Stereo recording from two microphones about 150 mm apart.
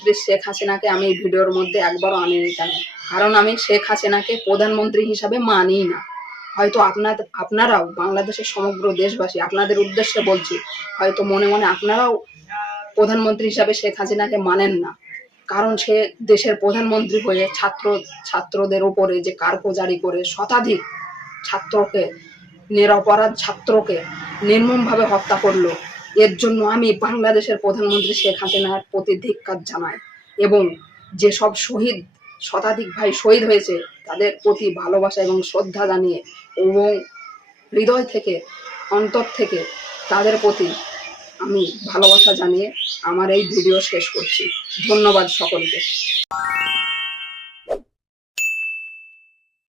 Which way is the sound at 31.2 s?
30° left (ahead or behind).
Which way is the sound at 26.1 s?
30° left (ahead or behind).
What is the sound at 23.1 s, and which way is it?
Speech, 30° left (ahead or behind).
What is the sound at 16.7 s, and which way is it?
Speech, 30° left (ahead or behind).